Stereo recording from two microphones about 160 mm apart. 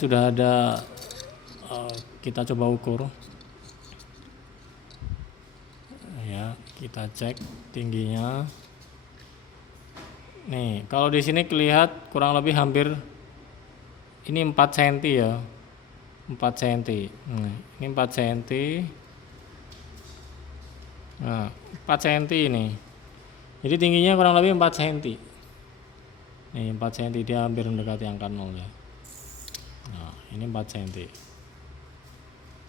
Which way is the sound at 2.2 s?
50° left (ahead or behind).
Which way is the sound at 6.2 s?
45° left (ahead or behind).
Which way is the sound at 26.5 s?
50° left (ahead or behind).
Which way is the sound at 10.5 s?
55° left (ahead or behind).